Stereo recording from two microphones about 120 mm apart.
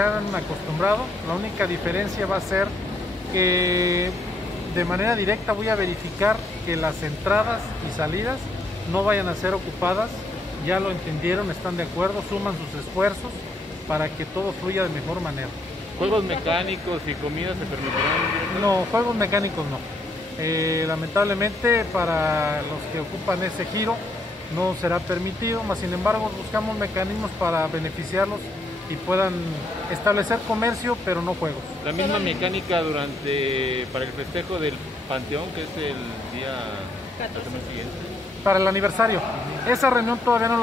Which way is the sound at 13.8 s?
20° right (ahead or behind).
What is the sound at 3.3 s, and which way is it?
Speech, 25° right (ahead or behind).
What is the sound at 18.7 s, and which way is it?
Speech, 25° right (ahead or behind).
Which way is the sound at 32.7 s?
45° right (ahead or behind).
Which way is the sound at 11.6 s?
Centre (ahead or behind).